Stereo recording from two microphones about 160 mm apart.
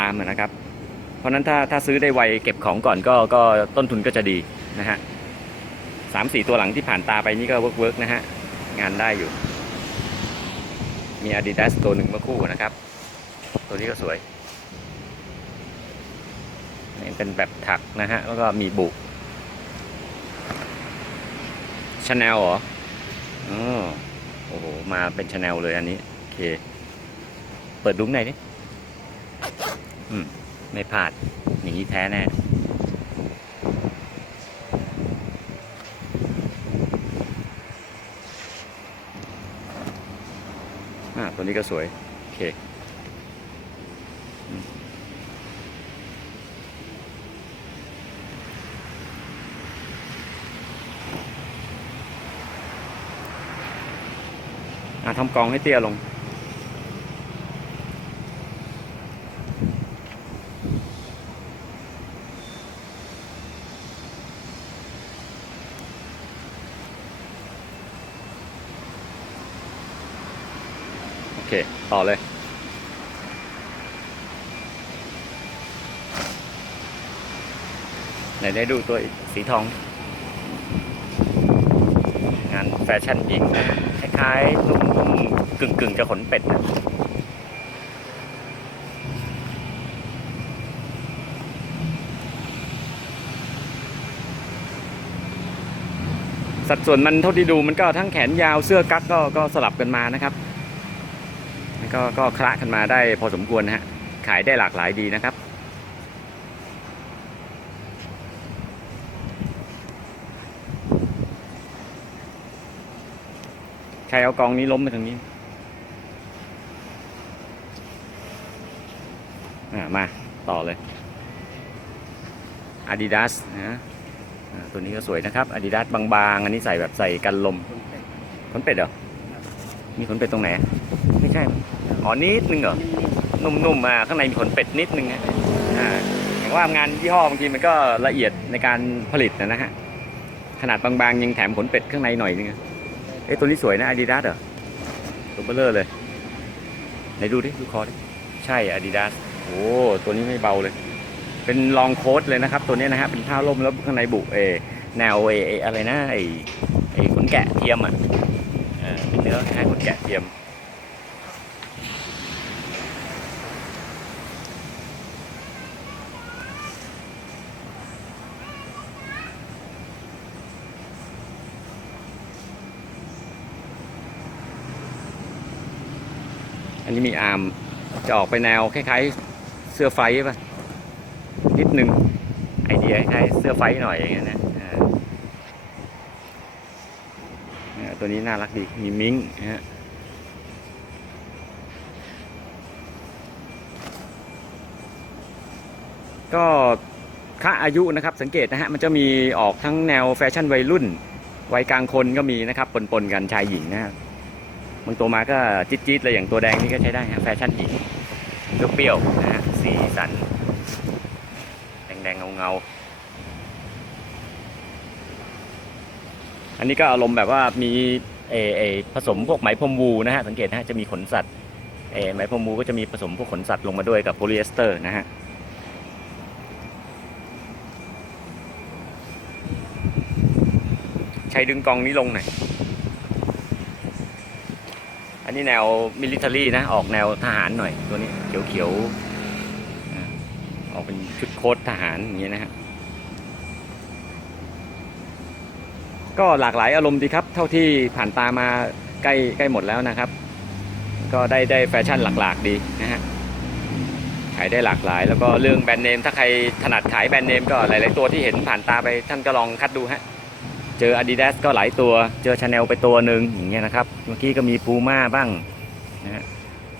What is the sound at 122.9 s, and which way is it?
Speech, 10° left (ahead or behind).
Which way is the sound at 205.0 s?
10° left (ahead or behind).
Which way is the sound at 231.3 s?
10° left (ahead or behind).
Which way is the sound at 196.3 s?
15° left (ahead or behind).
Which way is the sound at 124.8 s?
10° left (ahead or behind).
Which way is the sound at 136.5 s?
5° left (ahead or behind).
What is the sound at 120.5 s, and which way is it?
Speech, 10° left (ahead or behind).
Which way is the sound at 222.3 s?
Centre (ahead or behind).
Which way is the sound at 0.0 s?
5° left (ahead or behind).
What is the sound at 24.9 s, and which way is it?
Speech, centre (ahead or behind).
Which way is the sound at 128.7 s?
15° left (ahead or behind).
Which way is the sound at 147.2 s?
5° left (ahead or behind).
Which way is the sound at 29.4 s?
30° left (ahead or behind).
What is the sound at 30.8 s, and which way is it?
Speech, centre (ahead or behind).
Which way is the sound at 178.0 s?
5° left (ahead or behind).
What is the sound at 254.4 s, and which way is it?
Speech, centre (ahead or behind).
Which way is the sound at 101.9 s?
5° left (ahead or behind).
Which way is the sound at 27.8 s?
10° left (ahead or behind).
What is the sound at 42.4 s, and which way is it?
Speech, 10° left (ahead or behind).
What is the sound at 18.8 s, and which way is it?
Speech, 15° left (ahead or behind).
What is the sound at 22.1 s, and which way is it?
Speech, 5° left (ahead or behind).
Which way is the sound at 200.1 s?
15° left (ahead or behind).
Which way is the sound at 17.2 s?
10° left (ahead or behind).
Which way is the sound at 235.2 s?
10° left (ahead or behind).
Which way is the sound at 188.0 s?
10° left (ahead or behind).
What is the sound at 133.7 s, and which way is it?
Speech, 10° left (ahead or behind).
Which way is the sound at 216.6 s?
5° left (ahead or behind).